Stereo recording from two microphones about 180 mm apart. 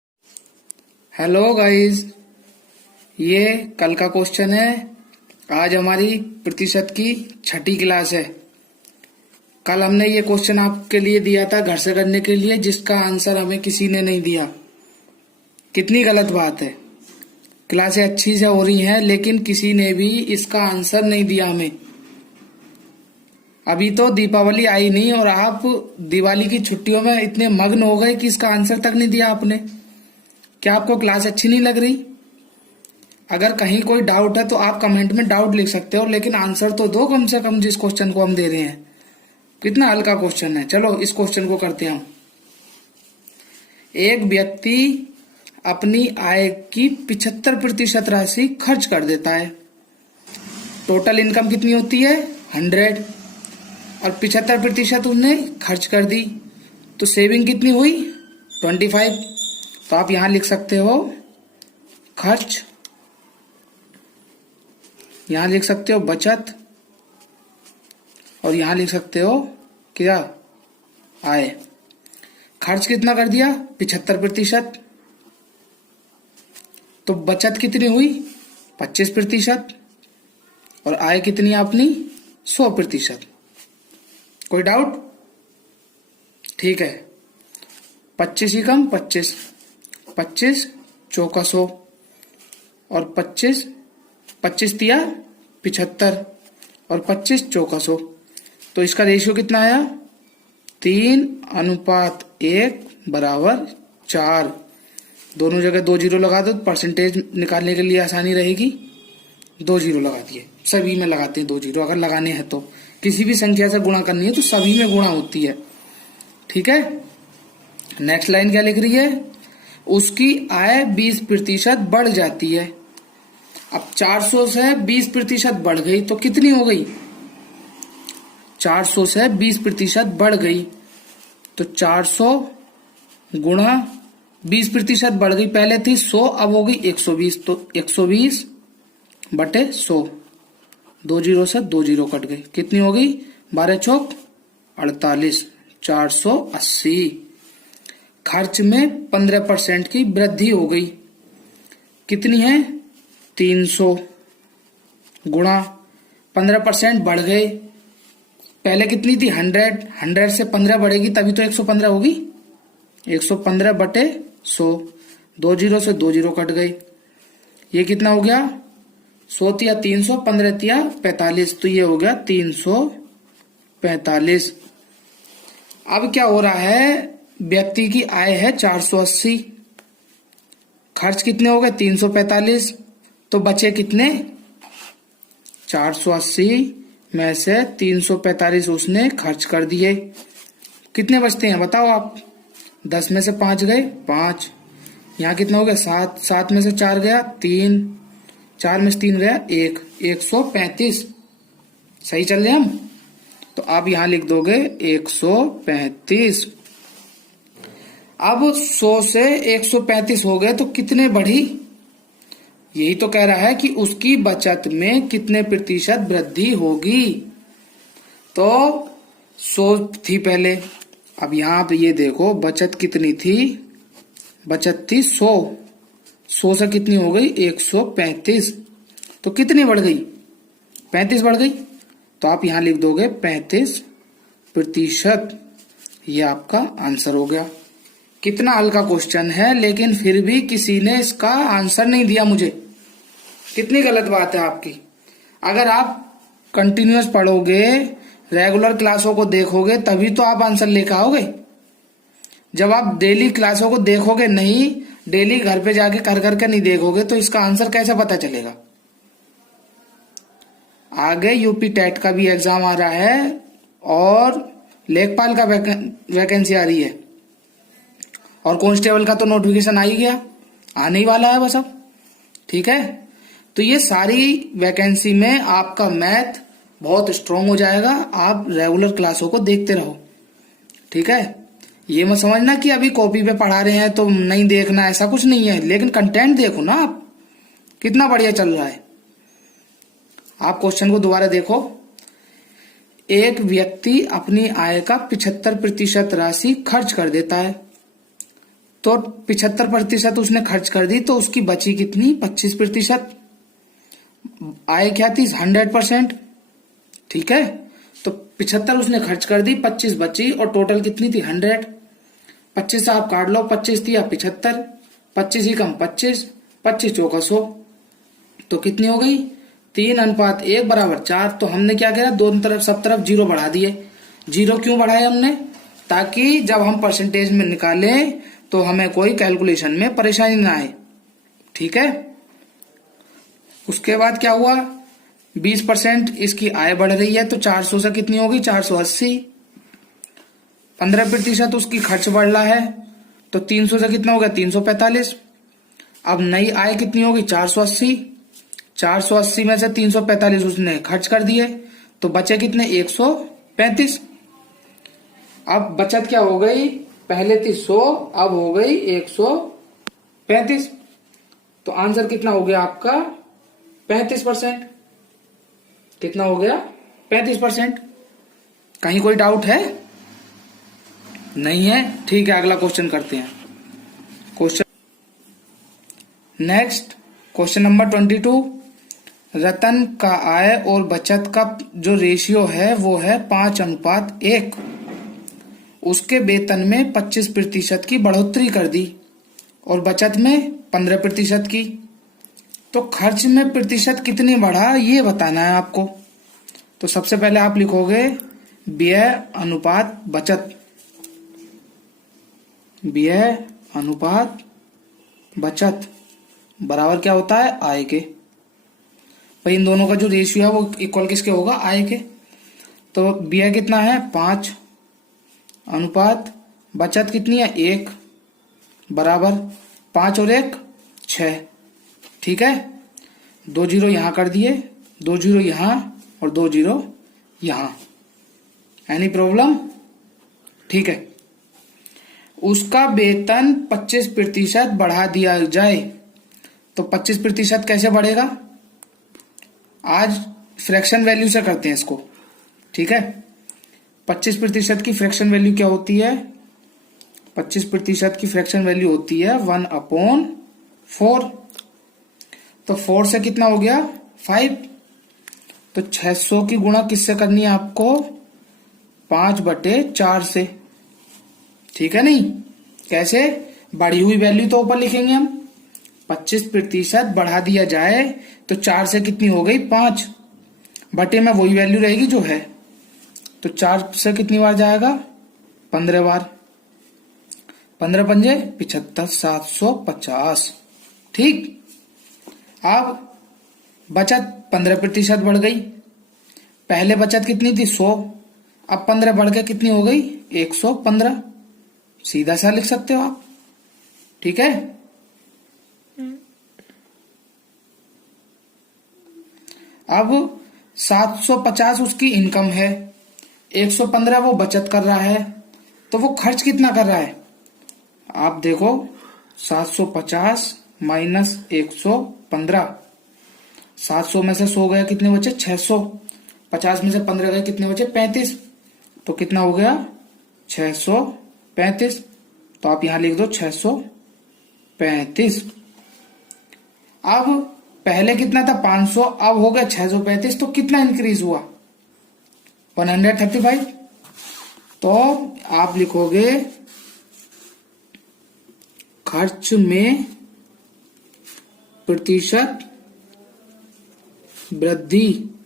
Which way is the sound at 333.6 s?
65° left (ahead or behind).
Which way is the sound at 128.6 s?
70° left (ahead or behind).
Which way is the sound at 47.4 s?
65° left (ahead or behind).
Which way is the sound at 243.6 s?
50° left (ahead or behind).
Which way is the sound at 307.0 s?
60° left (ahead or behind).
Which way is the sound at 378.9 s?
60° left (ahead or behind).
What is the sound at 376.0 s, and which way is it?
Speech, 60° left (ahead or behind).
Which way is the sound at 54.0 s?
60° left (ahead or behind).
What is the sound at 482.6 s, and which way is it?
Speech, 60° left (ahead or behind).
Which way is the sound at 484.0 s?
60° left (ahead or behind).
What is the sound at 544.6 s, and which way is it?
A woman's voice, 60° left (ahead or behind).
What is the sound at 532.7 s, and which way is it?
A woman's voice, 60° left (ahead or behind).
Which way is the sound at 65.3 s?
65° left (ahead or behind).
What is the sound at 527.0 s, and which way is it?
A woman's voice, 65° left (ahead or behind).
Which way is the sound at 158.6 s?
60° left (ahead or behind).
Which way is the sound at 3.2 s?
60° left (ahead or behind).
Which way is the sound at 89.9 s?
65° left (ahead or behind).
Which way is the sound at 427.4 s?
60° left (ahead or behind).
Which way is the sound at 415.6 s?
60° left (ahead or behind).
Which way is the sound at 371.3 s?
60° left (ahead or behind).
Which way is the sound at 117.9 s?
60° left (ahead or behind).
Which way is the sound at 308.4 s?
65° left (ahead or behind).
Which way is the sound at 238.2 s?
55° left (ahead or behind).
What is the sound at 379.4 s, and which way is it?
Speech, 60° left (ahead or behind).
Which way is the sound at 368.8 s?
55° left (ahead or behind).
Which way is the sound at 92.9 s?
65° left (ahead or behind).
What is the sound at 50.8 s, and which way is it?
Speech, 60° left (ahead or behind).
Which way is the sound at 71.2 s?
70° left (ahead or behind).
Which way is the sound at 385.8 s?
60° left (ahead or behind).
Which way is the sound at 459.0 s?
60° left (ahead or behind).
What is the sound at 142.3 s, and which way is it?
Speech, 70° left (ahead or behind).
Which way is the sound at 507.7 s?
65° left (ahead or behind).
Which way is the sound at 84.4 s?
60° left (ahead or behind).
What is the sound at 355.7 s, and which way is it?
Speech, 70° left (ahead or behind).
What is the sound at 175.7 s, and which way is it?
Speech, 55° left (ahead or behind).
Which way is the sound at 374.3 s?
70° left (ahead or behind).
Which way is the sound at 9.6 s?
60° left (ahead or behind).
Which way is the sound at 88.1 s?
70° left (ahead or behind).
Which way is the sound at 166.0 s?
70° left (ahead or behind).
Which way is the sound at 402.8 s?
55° left (ahead or behind).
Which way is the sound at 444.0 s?
65° left (ahead or behind).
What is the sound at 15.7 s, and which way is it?
Speech, 55° left (ahead or behind).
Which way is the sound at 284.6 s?
60° left (ahead or behind).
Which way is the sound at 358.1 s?
85° left.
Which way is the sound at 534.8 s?
60° left (ahead or behind).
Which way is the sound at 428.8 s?
60° left (ahead or behind).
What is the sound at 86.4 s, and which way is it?
Speech, 60° left (ahead or behind).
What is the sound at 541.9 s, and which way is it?
A woman's voice, 60° left (ahead or behind).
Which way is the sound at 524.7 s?
65° left (ahead or behind).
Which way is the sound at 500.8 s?
60° left (ahead or behind).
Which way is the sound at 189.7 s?
70° left (ahead or behind).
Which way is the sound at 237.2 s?
55° left (ahead or behind).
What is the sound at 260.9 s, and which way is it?
Speech, 55° left (ahead or behind).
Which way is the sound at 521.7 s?
65° left (ahead or behind).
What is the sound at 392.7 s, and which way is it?
Speech, 60° left (ahead or behind).